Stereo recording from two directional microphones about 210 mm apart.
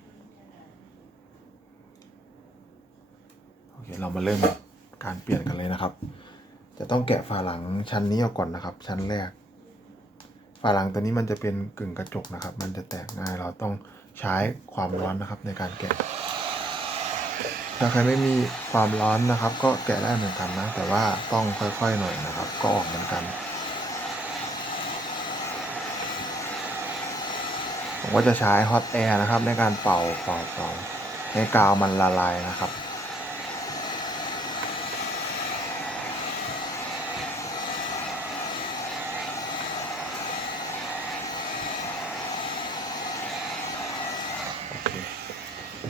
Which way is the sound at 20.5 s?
5° left (ahead or behind).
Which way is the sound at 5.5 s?
25° left (ahead or behind).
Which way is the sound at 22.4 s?
20° left (ahead or behind).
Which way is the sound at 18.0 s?
Centre (ahead or behind).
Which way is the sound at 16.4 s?
25° right (ahead or behind).